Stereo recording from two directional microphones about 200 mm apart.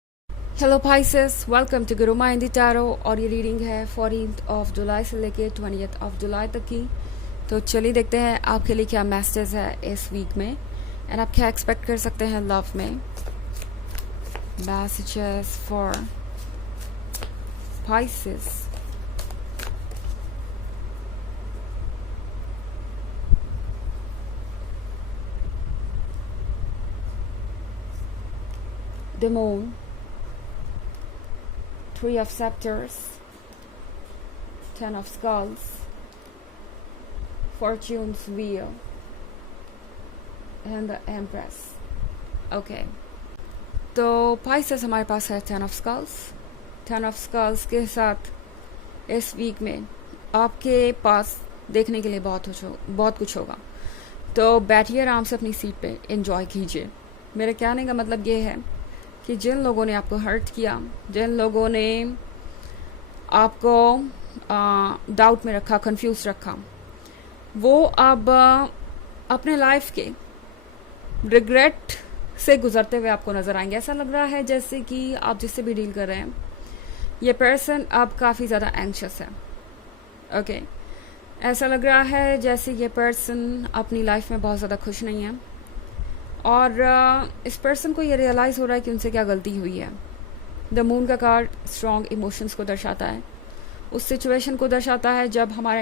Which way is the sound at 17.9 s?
55° left (ahead or behind).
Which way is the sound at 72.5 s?
45° left (ahead or behind).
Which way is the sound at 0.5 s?
40° left (ahead or behind).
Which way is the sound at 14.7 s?
50° left (ahead or behind).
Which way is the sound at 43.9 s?
50° left (ahead or behind).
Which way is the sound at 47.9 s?
50° left (ahead or behind).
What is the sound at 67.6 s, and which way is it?
Speech, 50° left (ahead or behind).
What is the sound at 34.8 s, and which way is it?
A woman's voice, 35° left (ahead or behind).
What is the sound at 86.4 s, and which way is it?
A woman's voice, 50° left (ahead or behind).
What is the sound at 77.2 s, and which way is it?
A woman's voice, 50° left (ahead or behind).